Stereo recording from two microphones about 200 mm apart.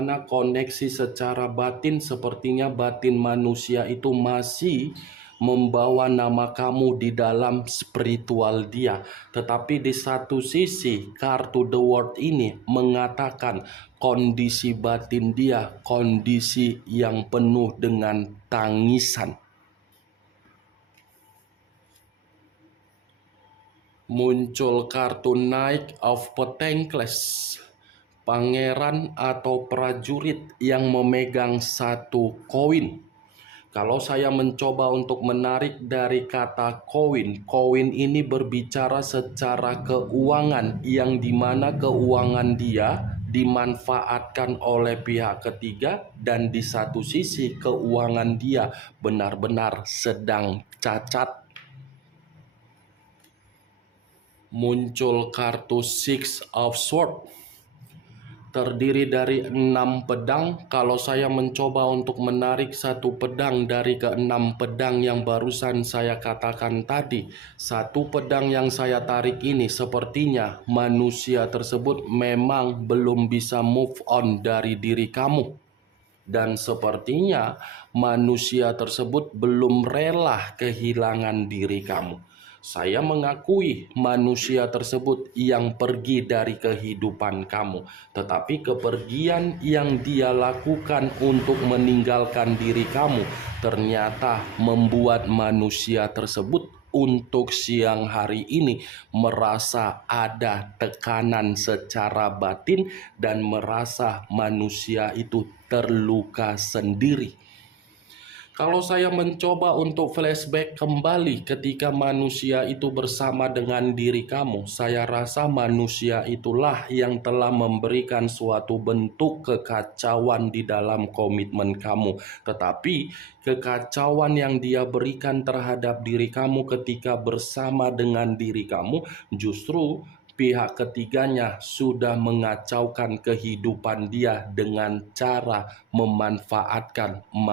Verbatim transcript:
Karena koneksi secara batin sepertinya batin manusia itu masih membawa nama kamu di dalam spiritual dia. Tetapi di satu sisi kartu The World ini mengatakan kondisi batin dia, kondisi yang penuh dengan tangisan. Muncul kartu Knight of Pentacles, pangeran atau prajurit yang memegang satu koin. Kalau saya mencoba untuk menarik dari kata koin, koin ini berbicara secara keuangan, yang dimana keuangan dia dimanfaatkan oleh pihak ketiga, dan di satu sisi keuangan dia benar-benar sedang cacat. Muncul kartu Six of Swords, terdiri dari enam pedang. Kalau saya mencoba untuk menarik satu pedang dari keenam pedang yang barusan saya katakan tadi, satu pedang yang saya tarik ini sepertinya manusia tersebut memang belum bisa move on dari diri kamu. Dan sepertinya manusia tersebut belum rela kehilangan diri kamu. Saya mengakui manusia tersebut yang pergi dari kehidupan kamu. Tetapi kepergian yang dia lakukan untuk meninggalkan diri kamu ternyata membuat manusia tersebut untuk siang hari ini merasa ada tekanan secara batin dan merasa manusia itu terluka sendiri. Kalau saya mencoba untuk flashback kembali ketika manusia itu bersama dengan diri kamu, saya rasa manusia itulah yang telah memberikan suatu bentuk kekacauan di dalam komitmen kamu. Tetapi kekacauan yang dia berikan terhadap diri kamu ketika bersama dengan diri kamu, justru pihak ketiganya sudah mengacaukan kehidupan dia dengan cara memanfaatkan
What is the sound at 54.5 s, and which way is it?
Speech, 60° right (ahead or behind).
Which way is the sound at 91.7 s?
50° right (ahead or behind).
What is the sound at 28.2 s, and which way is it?
Speech, 55° right (ahead or behind).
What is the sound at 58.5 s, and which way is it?
Speech, 60° right (ahead or behind).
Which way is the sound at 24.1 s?
60° right (ahead or behind).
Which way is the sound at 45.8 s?
50° right (ahead or behind).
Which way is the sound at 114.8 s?
50° right (ahead or behind).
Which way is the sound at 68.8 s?
55° right (ahead or behind).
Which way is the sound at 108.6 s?
60° right (ahead or behind).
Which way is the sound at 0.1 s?
50° right (ahead or behind).